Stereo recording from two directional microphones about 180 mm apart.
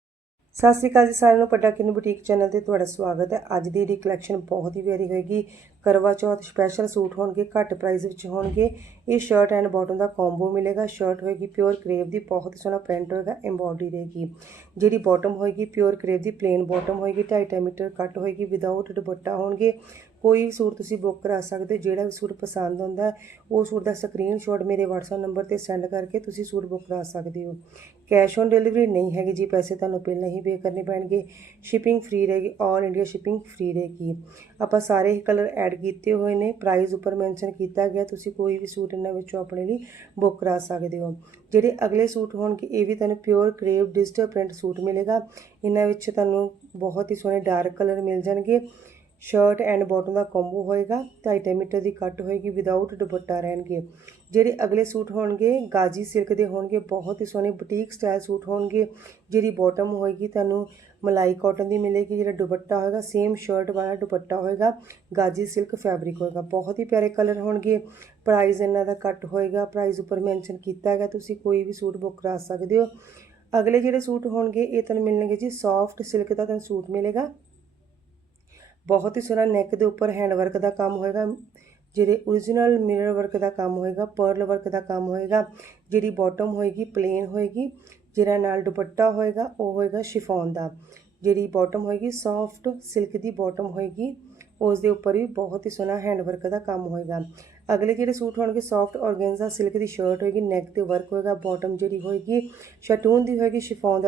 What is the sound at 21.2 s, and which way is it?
Speech, 15° right (ahead or behind).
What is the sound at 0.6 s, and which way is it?
A woman's voice, 15° right (ahead or behind).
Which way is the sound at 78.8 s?
15° right (ahead or behind).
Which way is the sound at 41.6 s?
15° right (ahead or behind).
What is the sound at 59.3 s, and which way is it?
Speech, 15° right (ahead or behind).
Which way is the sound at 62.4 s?
15° right (ahead or behind).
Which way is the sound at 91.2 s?
15° right (ahead or behind).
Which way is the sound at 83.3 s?
15° right (ahead or behind).